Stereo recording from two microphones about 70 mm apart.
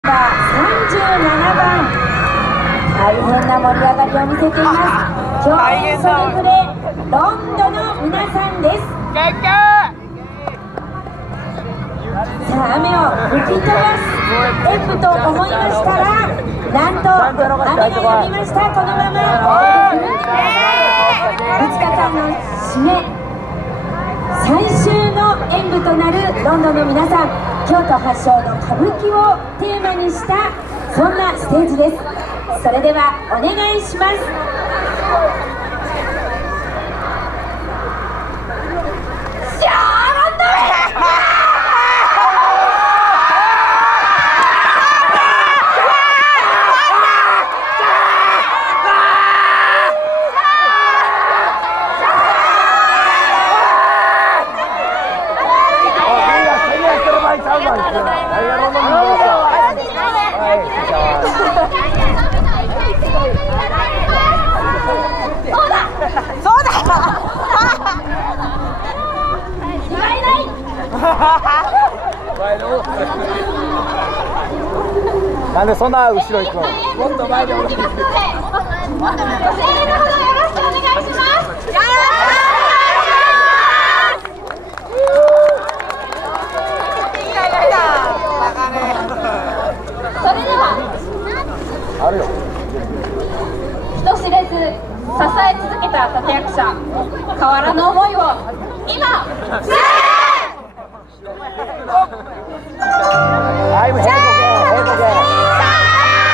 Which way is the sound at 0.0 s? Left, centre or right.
Right.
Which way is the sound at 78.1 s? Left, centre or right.
Left.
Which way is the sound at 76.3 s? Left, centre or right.
Right.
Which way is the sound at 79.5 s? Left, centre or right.
Left.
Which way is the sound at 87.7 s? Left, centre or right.
Left.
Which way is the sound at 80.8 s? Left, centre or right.
Right.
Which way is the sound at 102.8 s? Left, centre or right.
Right.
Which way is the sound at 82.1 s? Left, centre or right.
Centre.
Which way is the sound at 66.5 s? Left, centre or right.
Left.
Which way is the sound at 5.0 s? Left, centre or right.
Right.